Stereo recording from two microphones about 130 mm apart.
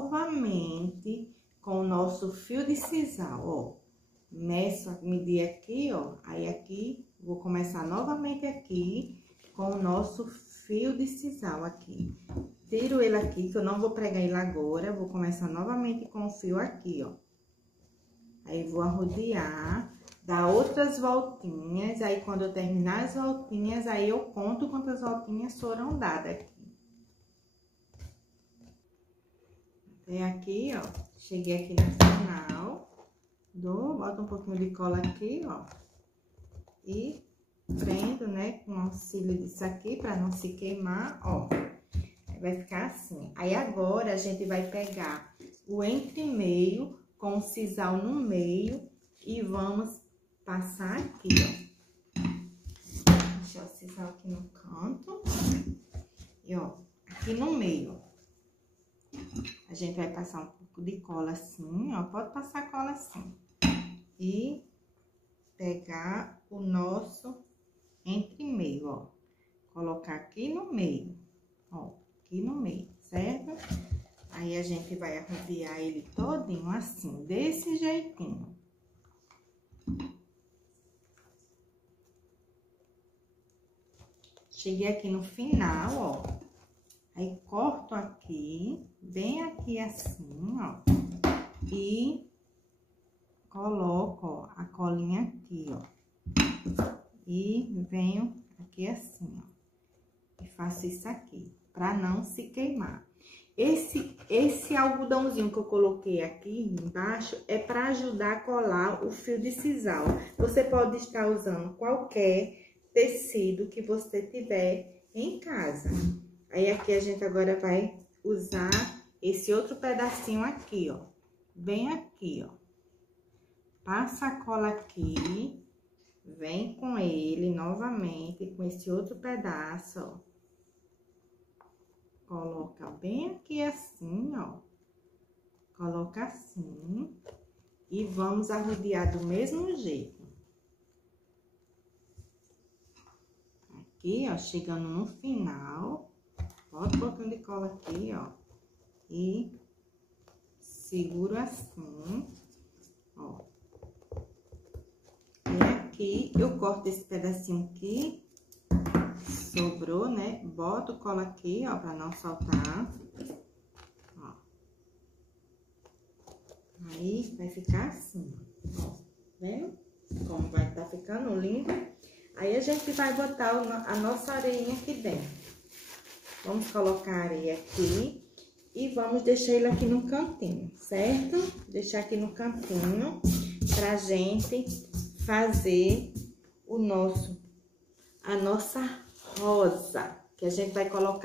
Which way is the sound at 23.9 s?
25° right (ahead or behind).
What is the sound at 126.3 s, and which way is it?
A woman's voice, 10° right (ahead or behind).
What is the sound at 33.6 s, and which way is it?
Speech, 25° right (ahead or behind).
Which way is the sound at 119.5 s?
5° right (ahead or behind).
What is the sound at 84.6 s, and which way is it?
Speech, 10° right (ahead or behind).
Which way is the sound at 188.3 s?
Centre (ahead or behind).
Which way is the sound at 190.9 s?
15° right (ahead or behind).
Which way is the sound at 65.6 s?
5° right (ahead or behind).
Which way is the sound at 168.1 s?
40° right (ahead or behind).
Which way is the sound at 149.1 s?
15° right (ahead or behind).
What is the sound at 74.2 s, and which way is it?
Speech, 5° right (ahead or behind).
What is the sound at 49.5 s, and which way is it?
Speech, 5° right (ahead or behind).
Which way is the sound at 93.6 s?
20° right (ahead or behind).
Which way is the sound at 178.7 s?
25° right (ahead or behind).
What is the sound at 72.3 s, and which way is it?
Speech, 10° right (ahead or behind).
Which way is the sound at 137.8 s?
5° right (ahead or behind).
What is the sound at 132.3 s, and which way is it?
A woman's voice, 5° right (ahead or behind).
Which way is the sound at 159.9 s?
20° right (ahead or behind).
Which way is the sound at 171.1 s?
15° right (ahead or behind).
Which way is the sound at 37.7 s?
20° right (ahead or behind).